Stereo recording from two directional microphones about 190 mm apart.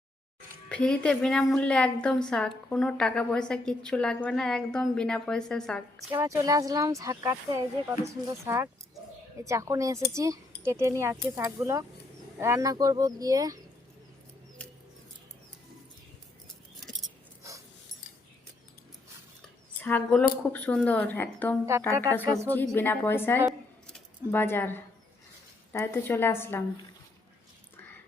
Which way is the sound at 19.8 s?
10° left (ahead or behind).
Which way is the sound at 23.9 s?
10° left (ahead or behind).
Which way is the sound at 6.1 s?
15° right (ahead or behind).